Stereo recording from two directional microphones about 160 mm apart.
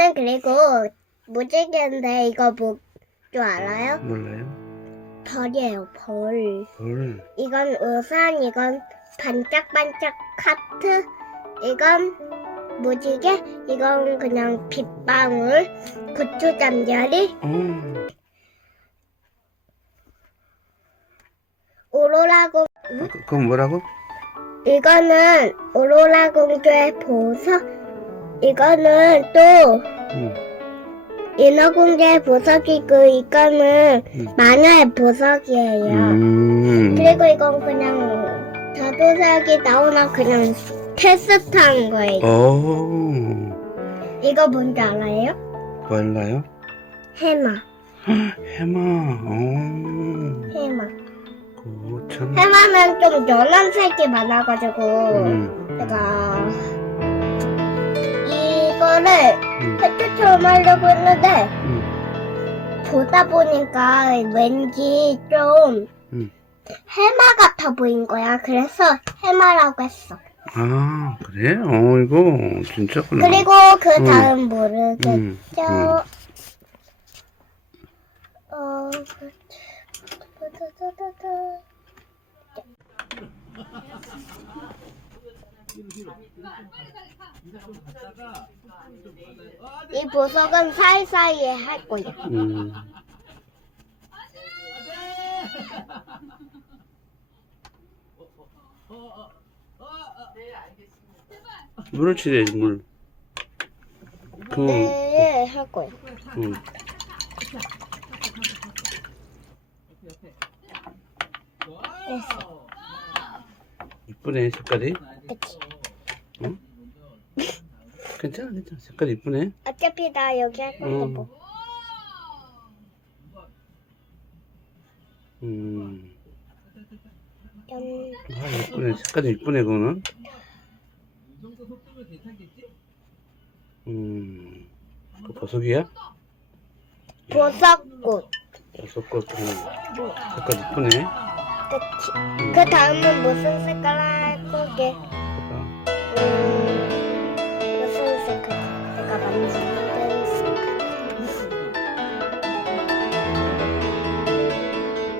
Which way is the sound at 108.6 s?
35° right (ahead or behind).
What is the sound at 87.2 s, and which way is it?
Speech, 25° left (ahead or behind).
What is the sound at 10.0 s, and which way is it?
A child's voice, 55° right (ahead or behind).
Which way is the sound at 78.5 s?
30° right (ahead or behind).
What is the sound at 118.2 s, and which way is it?
Speech, 5° left (ahead or behind).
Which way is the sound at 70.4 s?
5° right (ahead or behind).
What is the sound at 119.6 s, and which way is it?
A child's voice, 35° left (ahead or behind).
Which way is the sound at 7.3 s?
55° right (ahead or behind).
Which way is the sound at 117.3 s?
45° left (ahead or behind).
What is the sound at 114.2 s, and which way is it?
Speech, 5° left (ahead or behind).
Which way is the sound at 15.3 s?
70° right (ahead or behind).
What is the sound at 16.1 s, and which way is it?
Speech, 85° right.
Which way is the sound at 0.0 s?
75° right (ahead or behind).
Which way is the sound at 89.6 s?
25° left (ahead or behind).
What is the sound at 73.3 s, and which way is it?
A child's voice, 25° right (ahead or behind).